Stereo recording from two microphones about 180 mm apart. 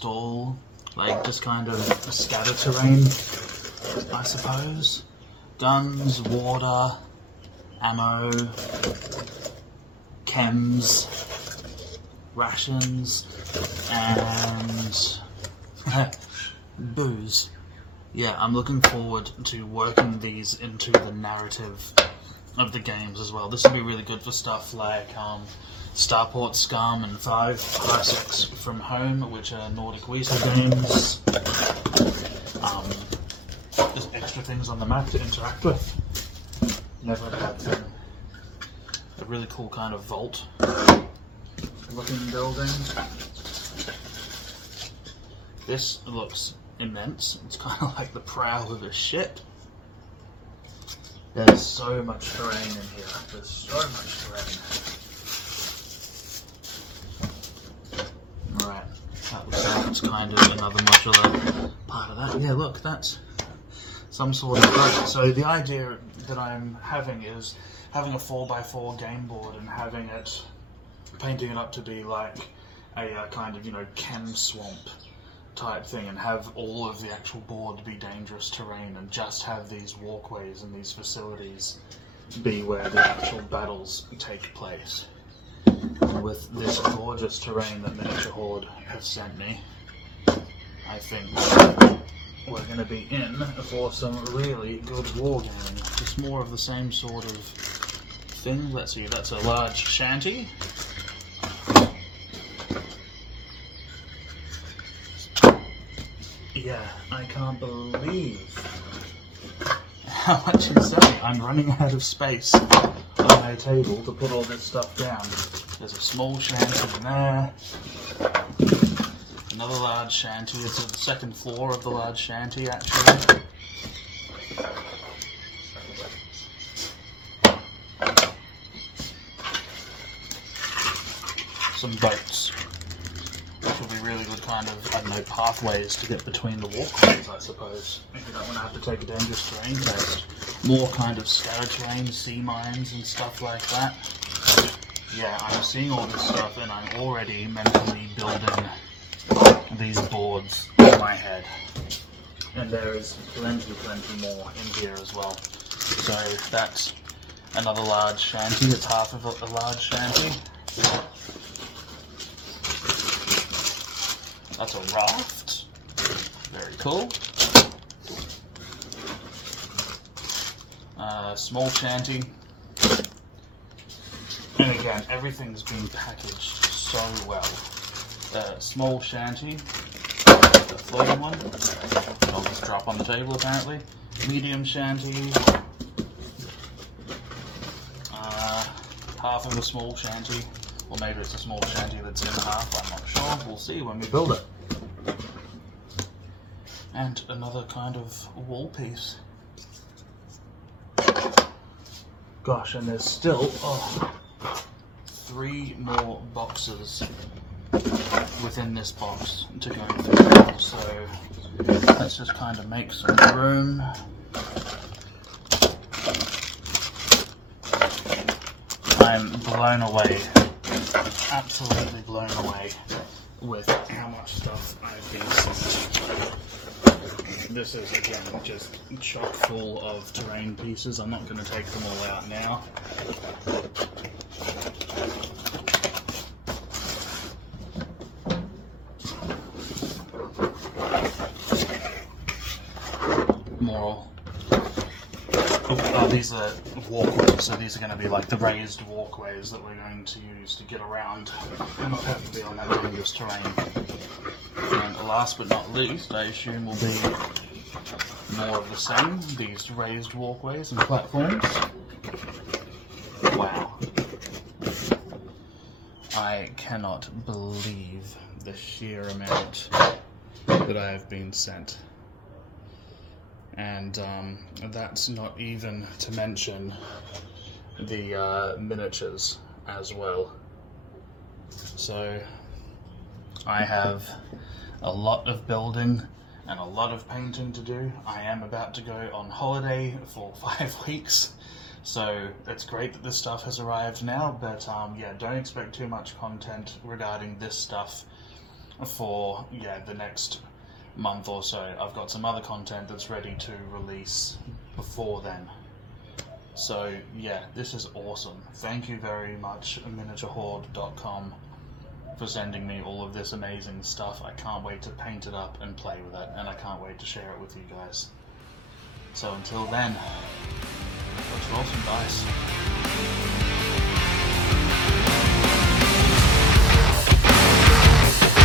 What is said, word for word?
all like just kind of a scatter terrain, I suppose. Guns, water, ammo, chems, rations, and booze. Yeah, I'm looking forward to working these into the narrative of the games as well. This would be really good for stuff like um, Starport Scum and Five Parsecs from Home, which are Nordic Weasel games. Um, there's extra things on the map to interact with. Never a bad thing. A really cool kind of vault looking building. This looks immense. It's kind of like the prow of a ship. There's so much terrain in here. There's so much terrain. Alright, that looks like it's kind of another modular part of that. Yeah, look, that's some sort of boat. So the idea that I'm having is having a four by four game board and having it, painting it up to be like a uh, kind of, you know, chem swamp type thing, and have all of the actual board be dangerous terrain, and just have these walkways and these facilities be where the actual battles take place. And with this gorgeous terrain that Miniature Horde has sent me, I think we're going to be in for some really good wargaming. Just more of the same sort of thing. Let's see, that's a large shanty. Yeah, I can't believe how much insane. I'm running out of space on my table to put all this stuff down. There's a small shanty in there. Another large shanty. It's the second floor of the large shanty, actually. Some boats, which will be really good kind of, I don't know, pathways to get between the walkways, I suppose. If you don't want to have to take a dangerous terrain test. More kind of scatter terrain, sea mines and stuff like that. Yeah, I'm seeing all this stuff and I'm already mentally building these boards in my head. And there is plenty, plenty more in here as well. So that's another large shanty. It's half of a, a large shanty. That's a raft. Very cool. Uh, small shanty. And again, everything's been packaged so well. Uh, small shanty, the floating one, I'll just drop on the table apparently. Medium shanty, uh, half of a small shanty, or maybe it's a small shanty that's in half, I'm not sure, we'll see when we build it. And another kind of wall piece. Gosh, and there's still oh, three more boxes within this box to go through. So let's just kind of make some room. I'm blown away, absolutely blown away with how much stuff I've been sent. This is again just chock full of terrain pieces. I'm not going to take them all out now. More. Oh, these are walkways, so these are going to be like the raised walkways that we're going to use to get around and not have to be on that dangerous terrain. And last but not least, I assume will be more of the same, these raised walkways and platforms. Wow. I cannot believe the sheer amount that I have been sent. And um, that's not even to mention the uh, miniatures as well. So I have a lot of building and a lot of painting to do. I am about to go on holiday for five weeks, so it's great that this stuff has arrived now, but um, yeah, don't expect too much content regarding this stuff for yeah the next month or so. I've got some other content that's ready to release before then. So yeah, this is awesome. Thank you very much, miniature horde dot com, for sending me all of this amazing stuff. I can't wait to paint it up and play with it, and I can't wait to share it with you guys. So until then, let's roll some dice.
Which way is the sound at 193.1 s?
20° left (ahead or behind).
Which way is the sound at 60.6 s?
25° left (ahead or behind).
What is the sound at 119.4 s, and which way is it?
Speech, 25° left (ahead or behind).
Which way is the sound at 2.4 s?
10° left (ahead or behind).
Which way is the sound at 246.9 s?
15° left (ahead or behind).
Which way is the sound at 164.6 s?
20° left (ahead or behind).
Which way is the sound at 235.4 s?
20° left (ahead or behind).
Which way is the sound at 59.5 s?
25° left (ahead or behind).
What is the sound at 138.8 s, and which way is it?
Speech, 15° left (ahead or behind).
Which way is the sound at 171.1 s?
30° left (ahead or behind).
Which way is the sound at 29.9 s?
25° left (ahead or behind).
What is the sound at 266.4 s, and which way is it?
Speech, 30° left (ahead or behind).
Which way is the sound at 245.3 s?
15° left (ahead or behind).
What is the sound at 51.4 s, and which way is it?
Speech, 15° left (ahead or behind).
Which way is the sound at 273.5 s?
50° left (ahead or behind).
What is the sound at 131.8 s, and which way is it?
Speech, 25° left (ahead or behind).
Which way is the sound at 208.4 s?
20° left (ahead or behind).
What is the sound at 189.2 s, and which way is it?
Speech, 30° left (ahead or behind).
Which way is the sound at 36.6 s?
15° left (ahead or behind).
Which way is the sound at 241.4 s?
20° left (ahead or behind).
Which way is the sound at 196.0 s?
10° left (ahead or behind).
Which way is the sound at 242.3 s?
10° left (ahead or behind).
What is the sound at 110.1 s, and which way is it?
Speech, 25° left (ahead or behind).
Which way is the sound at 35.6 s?
20° left (ahead or behind).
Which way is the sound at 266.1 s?
30° left (ahead or behind).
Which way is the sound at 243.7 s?
25° left (ahead or behind).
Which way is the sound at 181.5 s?
5° left (ahead or behind).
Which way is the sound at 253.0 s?
25° left (ahead or behind).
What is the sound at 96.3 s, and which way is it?
Speech, 25° left (ahead or behind).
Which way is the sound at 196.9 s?
30° left (ahead or behind).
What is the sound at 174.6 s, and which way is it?
Speech, 15° left (ahead or behind).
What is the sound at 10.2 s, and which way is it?
Speech, 25° left (ahead or behind).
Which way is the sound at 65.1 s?
20° left (ahead or behind).